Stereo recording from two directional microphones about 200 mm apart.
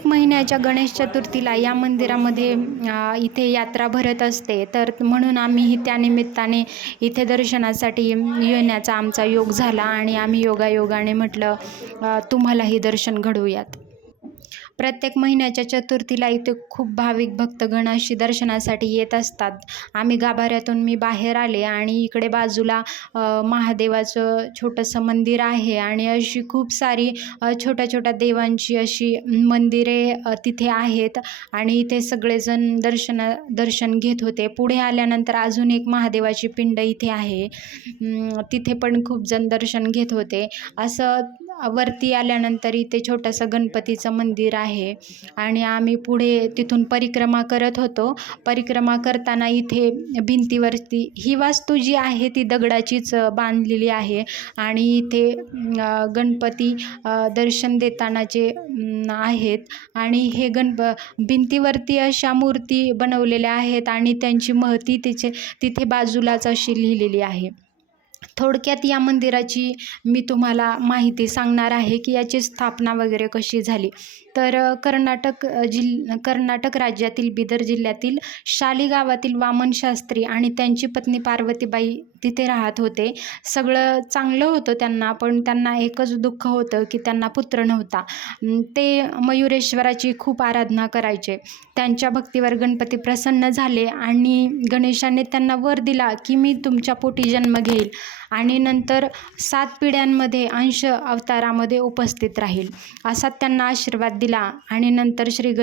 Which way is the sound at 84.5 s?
50° right (ahead or behind).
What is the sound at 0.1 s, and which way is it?
A woman's voice, 55° right (ahead or behind).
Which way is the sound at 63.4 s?
45° right (ahead or behind).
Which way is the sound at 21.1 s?
50° right (ahead or behind).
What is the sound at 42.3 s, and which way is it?
Speech, 45° right (ahead or behind).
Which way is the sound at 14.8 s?
50° right (ahead or behind).